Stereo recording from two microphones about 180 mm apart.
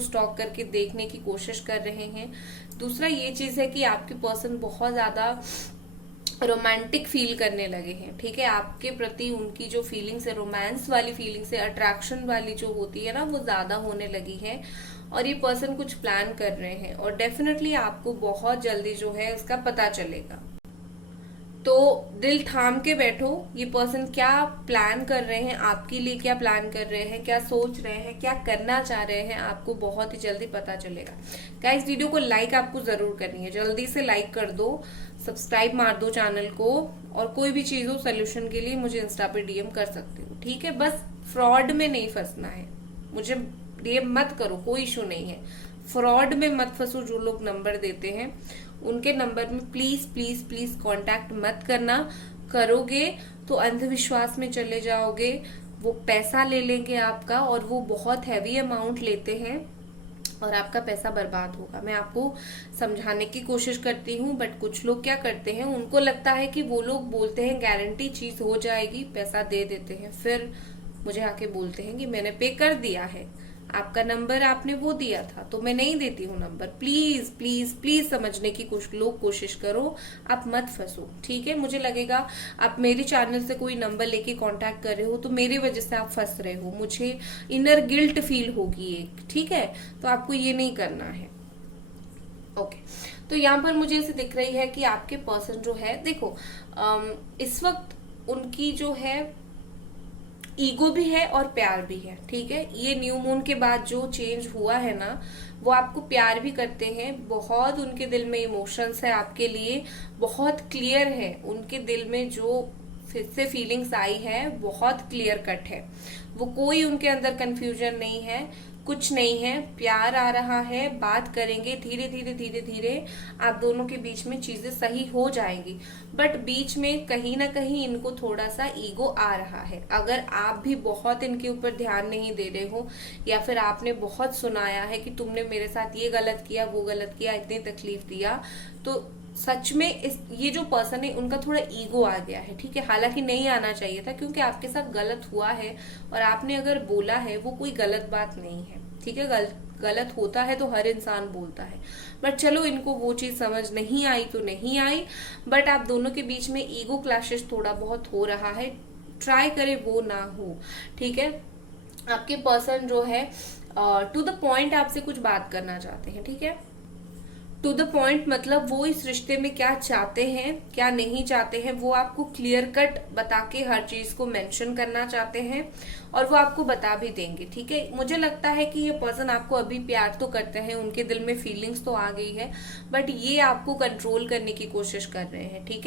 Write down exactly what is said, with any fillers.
Stock करके देखने की कोशिश कर रहे हैं। दूसरा ये चीज है कि आपके पर्सन बहुत ज्यादा रोमांटिक फील करने लगे हैं, ठीक है। आपके प्रति उनकी जो फीलिंग्स है, रोमांस वाली फीलिंग्स है, अट्रैक्शन वाली जो होती है ना, वो ज्यादा होने लगी है और ये पर्सन कुछ प्लान कर रहे हैं और डेफिनेटली आपको बहुत जल्दी जो है इसका पता चलेगा। तो दिल थाम के बैठो, ये पर्सन क्या प्लान कर रहे हैं आपके लिए, क्या प्लान कर रहे हैं, क्या सोच रहे हैं, क्या करना चाह रहे हैं, आपको बहुत ही जल्दी पता चलेगा। गाइस वीडियो को लाइक आपको जरूर करनी है, जल्दी से लाइक कर दो, सब्सक्राइब मार दो चैनल को, और कोई भी चीज हो सोल्यूशन के लिए मुझे इंस्टा पे डीएम कर सकते हो, ठीक है। बस फ्रॉड में नहीं फंसना है, मुझे डीएम मत करो, कोई इशू नहीं है। फ्रॉड में मत फंसो, जो लोग नंबर देते हैं उनके नंबर में प्लीज प्लीज प्लीज कांटेक्ट मत करना। करोगे तो अंधविश्वास में चले जाओगे, वो पैसा ले लेंगे आपका और वो बहुत हैवी अमाउंट लेते हैं और आपका पैसा बर्बाद होगा। मैं आपको समझाने की कोशिश करती हूँ, बट कुछ लोग क्या करते हैं, उनको लगता है कि वो लोग बोलते हैं गारंटी चीज हो जाएगी, पैसा दे देते हैं, फिर मुझे आके बोलते हैं कि मैंने पे कर दिया है, आपका नंबर आपने वो दिया था तो मैं नहीं देती हूँ नंबर। प्लीज प्लीज प्लीज समझने की कुछ लोग कोशिश करो, आप मत फंसो, ठीक है। मुझे लगेगा आप मेरे चैनल से कोई नंबर लेके कांटेक्ट कर रहे हो तो मेरी वजह से आप फंस रहे हो, मुझे इनर गिल्ट फील होगी एक, ठीक है। तो आपको ये नहीं करना है, ओके। तो यहाँ पर मुझे ऐसे दिख रही है कि आपके पर्सन जो है, देखो इस वक्त उनकी जो है ईगो भी है और प्यार भी है, ठीक है। ये न्यू मून के बाद जो चेंज हुआ है ना, वो आपको प्यार भी करते हैं, बहुत उनके दिल में इमोशंस है आपके लिए, बहुत क्लियर है उनके दिल में जो फिर से फीलिंग्स आई है, बहुत क्लियर कट है, वो कोई उनके अंदर कंफ्यूजन नहीं है, कुछ नहीं है, प्यार आ रहा है, बात करेंगे, धीरे धीरे धीरे धीरे आप दोनों के बीच में चीजें सही हो जाएंगी। बट बीच में कहीं ना कहीं इनको थोड़ा सा ईगो आ रहा है। अगर आप भी बहुत इनके ऊपर ध्यान नहीं दे रहे हो, या फिर आपने बहुत सुनाया है कि तुमने मेरे साथ ये गलत किया, वो गलत किया, इतनी तकलीफ दिया, तो सच में इस ये जो पर्सन है उनका थोड़ा ईगो आ गया है, ठीक है। हालांकि नहीं आना चाहिए था, क्योंकि आपके साथ गलत हुआ है और आपने अगर बोला है वो कोई गलत बात नहीं है, ठीक है। गल, गलत होता है तो हर इंसान बोलता है, बट चलो इनको वो चीज समझ नहीं आई तो नहीं आई, बट आप दोनों के बीच में ईगो क्लैशेस थोड़ा बहुत हो रहा है, ट्राई करे वो ना हो, ठीक है। आपके पर्सन जो है टू द पॉइंट आपसे कुछ बात करना चाहते हैं, ठीक है। टू द पॉइंट मतलब वो इस रिश्ते में क्या चाहते हैं, क्या नहीं चाहते हैं, वो आपको क्लियर कट बता के हर चीज को मेंशन करना चाहते हैं और वो आपको बता भी देंगे, ठीक है। मुझे लगता है कि ये पर्सन आपको अभी प्यार तो करते हैं, उनके दिल में फीलिंग्स तो आ गई है, बट ये आपको कंट्रोल करने की कोशिश कर रहे हैं, ठीक है।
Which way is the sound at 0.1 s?
60° right (ahead or behind).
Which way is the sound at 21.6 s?
65° right (ahead or behind).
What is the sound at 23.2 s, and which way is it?
A woman's voice, 65° right (ahead or behind).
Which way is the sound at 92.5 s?
65° right (ahead or behind).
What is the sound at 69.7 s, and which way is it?
A woman's voice, 60° right (ahead or behind).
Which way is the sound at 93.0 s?
65° right (ahead or behind).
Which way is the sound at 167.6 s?
65° right (ahead or behind).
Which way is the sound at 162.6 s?
65° right (ahead or behind).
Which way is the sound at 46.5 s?
60° right (ahead or behind).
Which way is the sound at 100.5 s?
65° right (ahead or behind).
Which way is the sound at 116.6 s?
65° right (ahead or behind).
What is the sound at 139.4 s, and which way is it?
A woman's voice, 65° right (ahead or behind).